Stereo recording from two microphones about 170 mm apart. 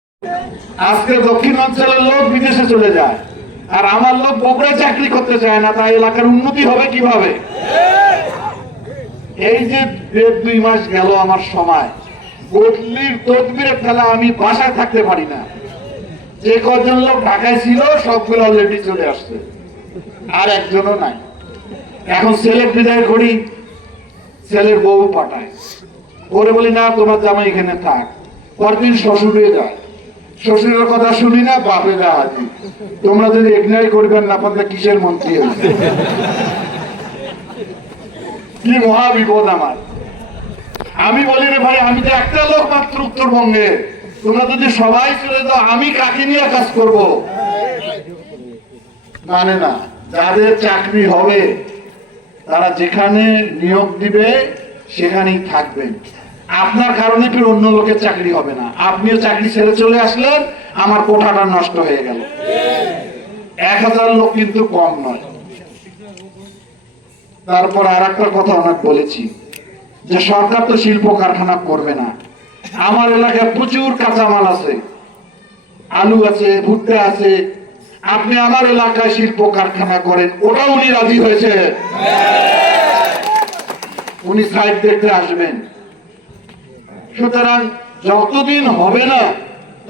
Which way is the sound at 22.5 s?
45° right (ahead or behind).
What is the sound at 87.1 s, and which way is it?
A man's voice, 45° right (ahead or behind).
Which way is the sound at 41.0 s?
50° right (ahead or behind).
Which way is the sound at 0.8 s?
45° right (ahead or behind).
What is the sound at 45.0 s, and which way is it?
A man's voice, 50° right (ahead or behind).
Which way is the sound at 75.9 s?
45° right (ahead or behind).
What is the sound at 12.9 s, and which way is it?
A man's voice, 45° right (ahead or behind).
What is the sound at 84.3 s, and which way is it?
A man's voice, 45° right (ahead or behind).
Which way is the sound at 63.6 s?
45° right (ahead or behind).